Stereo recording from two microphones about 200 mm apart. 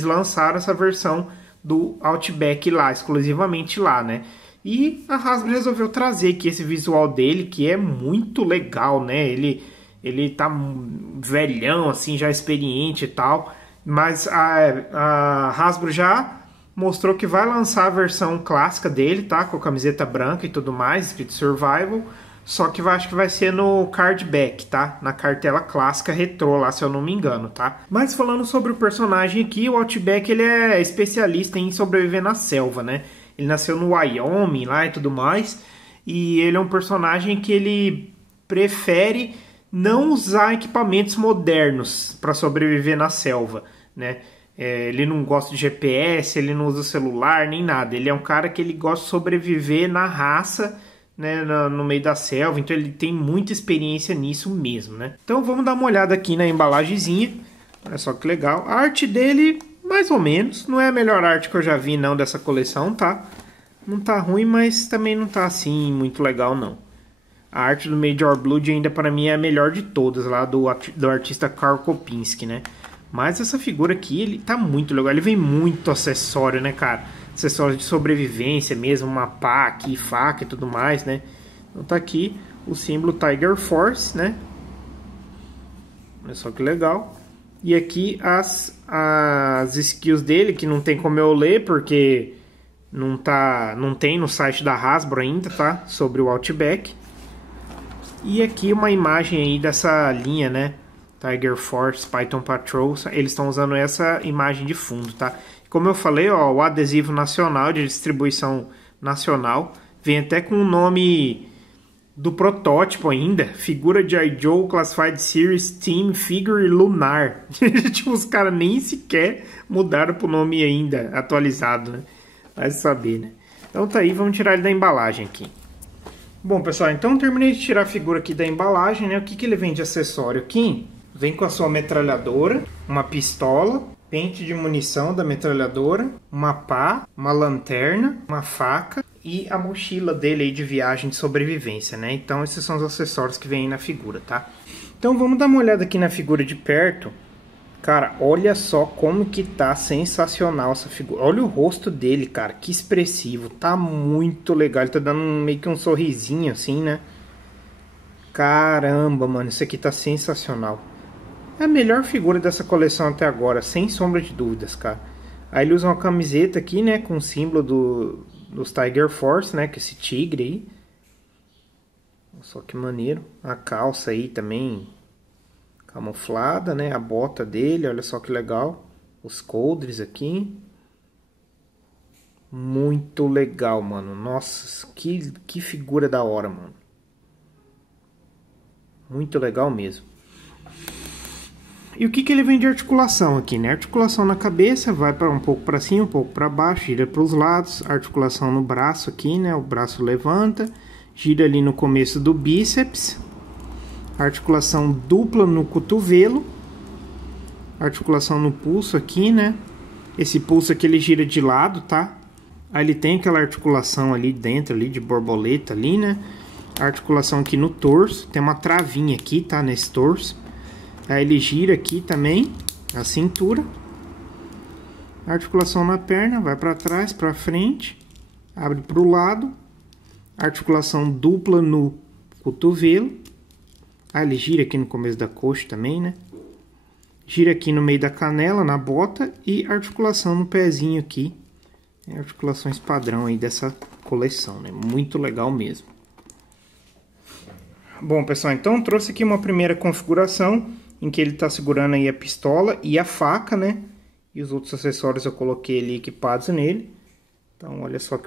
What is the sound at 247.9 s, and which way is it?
Speech, 5° right (ahead or behind).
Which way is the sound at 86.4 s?
5° right (ahead or behind).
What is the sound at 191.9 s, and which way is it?
Speech, 5° right (ahead or behind).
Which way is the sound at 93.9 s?
5° right (ahead or behind).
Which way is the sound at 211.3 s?
20° right (ahead or behind).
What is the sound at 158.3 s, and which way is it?
Speech, 5° right (ahead or behind).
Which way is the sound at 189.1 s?
5° right (ahead or behind).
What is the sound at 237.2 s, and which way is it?
Speech, 25° right (ahead or behind).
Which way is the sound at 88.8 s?
5° right (ahead or behind).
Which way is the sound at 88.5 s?
25° right (ahead or behind).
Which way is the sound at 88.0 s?
5° right (ahead or behind).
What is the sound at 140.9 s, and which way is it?
Speech, 5° right (ahead or behind).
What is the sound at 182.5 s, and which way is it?
Speech, 10° right (ahead or behind).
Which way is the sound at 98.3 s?
10° right (ahead or behind).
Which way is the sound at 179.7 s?
5° right (ahead or behind).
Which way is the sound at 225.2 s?
20° right (ahead or behind).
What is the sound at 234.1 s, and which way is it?
Speech, 25° right (ahead or behind).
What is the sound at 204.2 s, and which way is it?
Speech, 20° right (ahead or behind).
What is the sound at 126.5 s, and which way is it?
A woman's voice, 10° right (ahead or behind).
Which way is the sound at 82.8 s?
5° right (ahead or behind).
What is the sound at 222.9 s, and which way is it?
Speech, 25° right (ahead or behind).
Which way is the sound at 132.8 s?
5° right (ahead or behind).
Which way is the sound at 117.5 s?
5° right (ahead or behind).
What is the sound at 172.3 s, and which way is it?
Speech, 5° right (ahead or behind).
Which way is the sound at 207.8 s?
25° right (ahead or behind).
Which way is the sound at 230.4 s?
20° right (ahead or behind).